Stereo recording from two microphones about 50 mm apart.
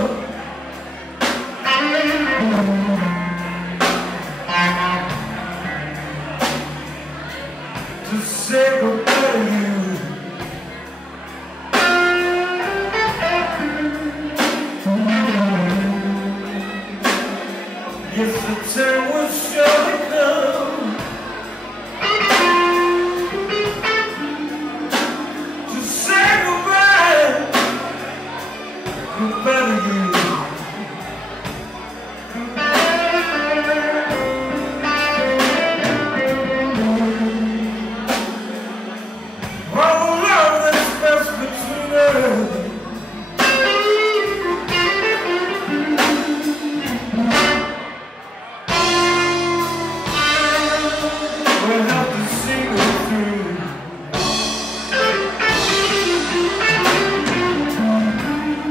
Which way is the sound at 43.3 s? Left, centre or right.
Centre.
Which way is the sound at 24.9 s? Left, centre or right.
Centre.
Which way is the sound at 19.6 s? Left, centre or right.
Centre.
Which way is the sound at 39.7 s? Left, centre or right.
Centre.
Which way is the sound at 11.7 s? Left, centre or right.
Centre.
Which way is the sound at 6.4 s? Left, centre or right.
Centre.